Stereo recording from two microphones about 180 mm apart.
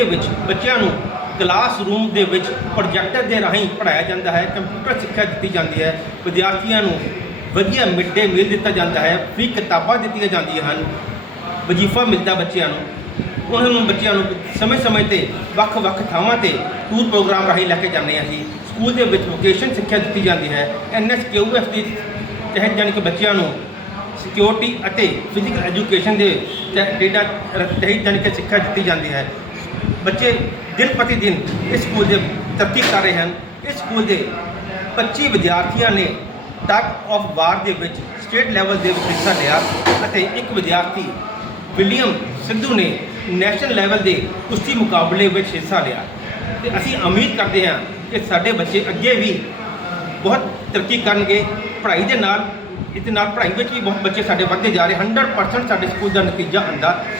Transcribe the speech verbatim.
ਵਿੱਚ ਬੱਚਿਆਂ ਨੂੰ ਕਲਾਸਰੂਮ ਦੇ ਵਿੱਚ ਪ੍ਰੋਜੈਕਟਰ ਦੇ ਰਾਹੀਂ ਪੜ੍ਹਾਇਆ ਜਾਂਦਾ ਹੈ, ਕੰਪਿਊਟਰ ਸਿੱਖਿਆ ਦਿੱਤੀ ਜਾਂਦੀ ਹੈ, ਵਿਦਿਆਰਥੀਆਂ ਨੂੰ ਵਧੀਆ ਮਿਡ ਡੇ ਮੀਲ ਦਿੱਤਾ ਜਾਂਦਾ ਹੈ, ਫ੍ਰੀ ਕਿਤਾਬਾਂ ਦਿੱਤੀਆਂ ਜਾਂਦੀਆਂ ਹਨ, ਵਜ਼ੀਫਾ ਮਿਲਦਾ ਬੱਚਿਆਂ ਨੂੰ। ਉਹਨਾਂ ਨੂੰ ਬੱਚਿਆਂ ਨੂੰ ਸਮੇਂ ਸਮੇਂ 'ਤੇ ਵੱਖ ਵੱਖ ਥਾਵਾਂ 'ਤੇ ਟੂਰ ਪ੍ਰੋਗਰਾਮ ਰਾਹੀਂ ਲੈ ਕੇ ਜਾਂਦੇ ਹਾਂ ਅਸੀਂ। ਸਕੂਲ ਦੇ ਵਿੱਚ ਵੋਕੇਸ਼ਨ ਸਿੱਖਿਆ ਦਿੱਤੀ ਜਾਂਦੀ ਹੈ। ਐਨ ਐਸ ਕਿਊ ਐਫ ਦੇ ਤਹਿਤ ਜਾਣੀ ਕਿ ਬੱਚਿਆਂ ਨੂੰ ਸਿਕਿਉਰਿਟੀ ਅਤੇ ਫਿਜ਼ੀਕਲ ਐਜੂਕੇਸ਼ਨ ਦੇ ਡੇਟਾ ਤਹਿਤ ਜਾਣੀ ਕਿ ਸਿੱਖਿਆ ਦਿੱਤੀ ਜਾਂਦੀ ਹੈ। ਬੱਚੇ ਦਿਨ ਪ੍ਰਤੀ ਦਿਨ ਇਸ ਸਕੂਲ ਦੇ ਤਰੱਕੀ ਕਰ ਰਹੇ ਹਨ। ਇਸ ਸਕੂਲ ਦੇ ਪੱਚੀ ਵਿਦਿਆਰਥੀਆਂ ਨੇ ਟਗ ਆਫ ਵਾਰ ਦੇ ਵਿੱਚ ਸਟੇਟ ਲੈਵਲ ਦੇ ਵਿੱਚ ਹਿੱਸਾ ਲਿਆ ਅਤੇ ਇੱਕ ਵਿਦਿਆਰਥੀ ਵਿਲੀਅਮ ਸਿੱਧੂ ਨੇ ਨੈਸ਼ਨਲ ਲੈਵਲ ਦੇ ਕੁਸ਼ਤੀ ਮੁਕਾਬਲੇ ਵਿੱਚ ਹਿੱਸਾ ਲਿਆ। ਅਤੇ ਅਸੀਂ ਉਮੀਦ ਕਰਦੇ ਹਾਂ ਕਿ ਸਾਡੇ ਬੱਚੇ ਅੱਗੇ ਵੀ ਬਹੁਤ ਤਰੱਕੀ ਕਰਨਗੇ। ਪੜ੍ਹਾਈ ਦੇ ਨਾਲ ਇਹਦੇ ਨਾਲ ਪੜ੍ਹਾਈ ਵਿੱਚ ਵੀ ਬਹੁਤ ਬੱਚੇ ਸਾਡੇ ਵੱਧਦੇ ਜਾ ਰਹੇ। ਹੰਡਰਡ ਪਰਸੈਂਟ ਸਾਡੇ ਸਕੂਲ ਦਾ ਨਤੀਜਾ ਆਉਂਦਾ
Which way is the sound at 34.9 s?
20° left (ahead or behind).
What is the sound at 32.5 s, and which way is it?
A man's voice, 20° left (ahead or behind).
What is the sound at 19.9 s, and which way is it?
A man's voice, 10° left (ahead or behind).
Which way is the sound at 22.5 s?
10° left (ahead or behind).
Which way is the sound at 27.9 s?
20° left (ahead or behind).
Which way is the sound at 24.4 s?
10° left (ahead or behind).